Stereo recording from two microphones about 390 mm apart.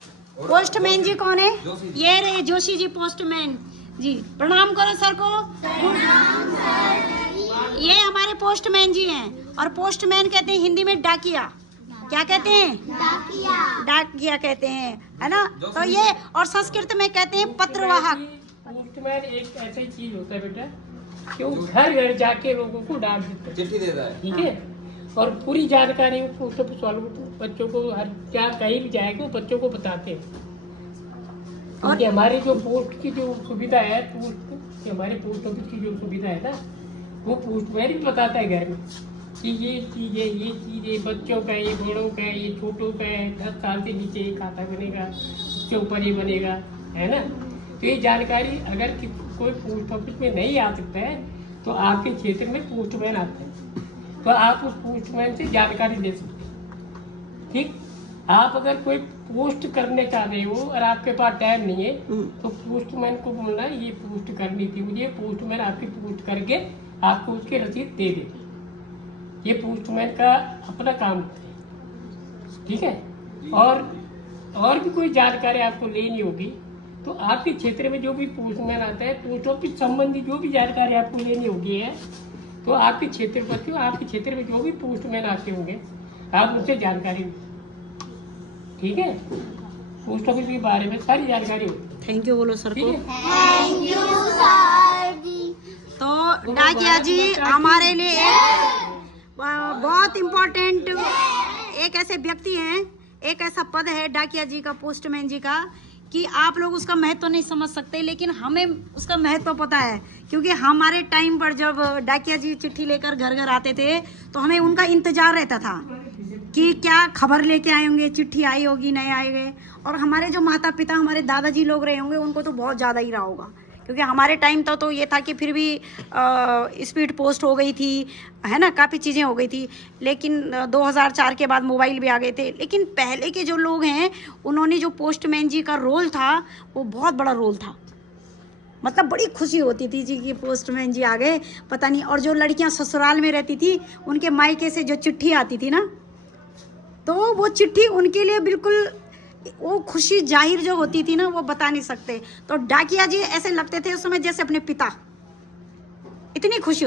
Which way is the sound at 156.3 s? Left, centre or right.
Centre.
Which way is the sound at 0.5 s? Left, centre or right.
Centre.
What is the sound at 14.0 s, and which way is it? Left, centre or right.
A woman's voice, centre.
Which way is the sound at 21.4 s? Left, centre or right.
Centre.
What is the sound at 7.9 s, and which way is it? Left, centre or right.
A woman's voice, centre.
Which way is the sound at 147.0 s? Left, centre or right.
Centre.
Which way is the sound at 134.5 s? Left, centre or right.
Centre.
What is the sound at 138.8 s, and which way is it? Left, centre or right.
A woman's voice, centre.